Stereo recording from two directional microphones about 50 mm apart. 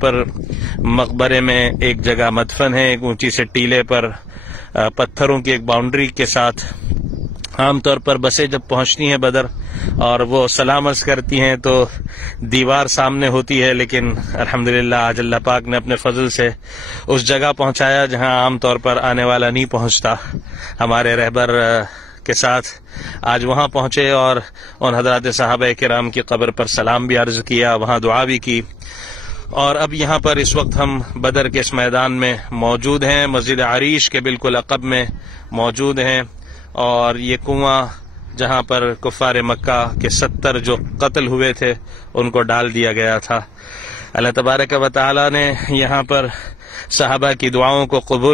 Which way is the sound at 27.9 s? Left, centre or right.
Centre.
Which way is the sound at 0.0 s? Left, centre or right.
Centre.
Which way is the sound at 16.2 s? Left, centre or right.
Centre.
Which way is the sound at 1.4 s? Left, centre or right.
Centre.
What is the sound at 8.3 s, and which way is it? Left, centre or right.
Speech, right.